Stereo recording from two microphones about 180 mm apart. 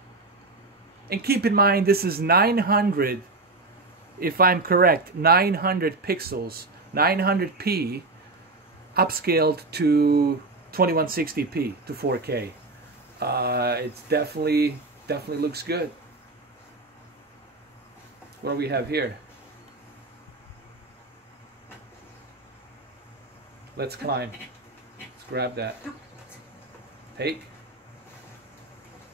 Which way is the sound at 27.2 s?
65° right (ahead or behind).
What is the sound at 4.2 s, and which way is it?
Speech, 55° right (ahead or behind).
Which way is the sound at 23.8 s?
60° right (ahead or behind).